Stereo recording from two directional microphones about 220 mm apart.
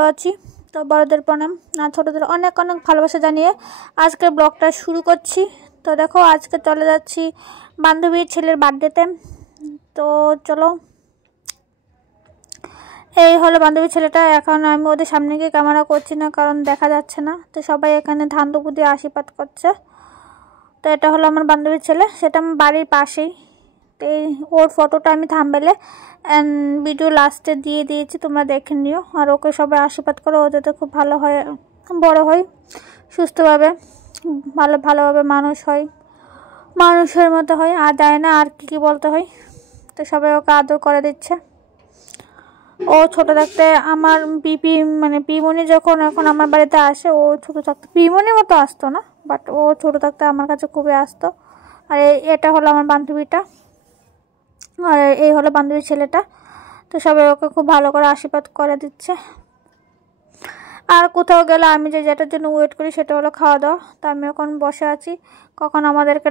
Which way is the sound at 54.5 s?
15° right (ahead or behind).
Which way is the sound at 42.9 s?
25° right (ahead or behind).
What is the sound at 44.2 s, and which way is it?
A woman's voice, 20° right (ahead or behind).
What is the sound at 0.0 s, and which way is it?
A woman's voice, 25° right (ahead or behind).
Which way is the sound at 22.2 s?
15° right (ahead or behind).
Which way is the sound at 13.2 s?
20° right (ahead or behind).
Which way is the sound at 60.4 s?
10° right (ahead or behind).